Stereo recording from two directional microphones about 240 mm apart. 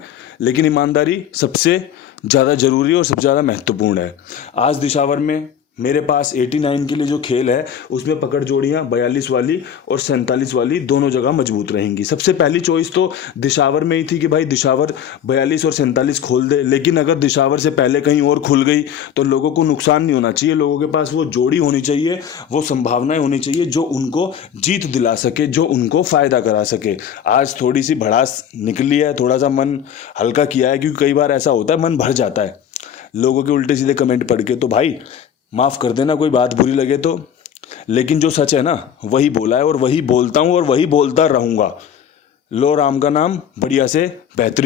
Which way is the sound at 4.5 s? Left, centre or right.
Left.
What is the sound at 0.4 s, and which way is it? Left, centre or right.
Speech, left.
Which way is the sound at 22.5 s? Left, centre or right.
Left.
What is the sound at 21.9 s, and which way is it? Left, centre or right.
Speech, centre.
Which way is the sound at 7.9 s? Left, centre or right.
Left.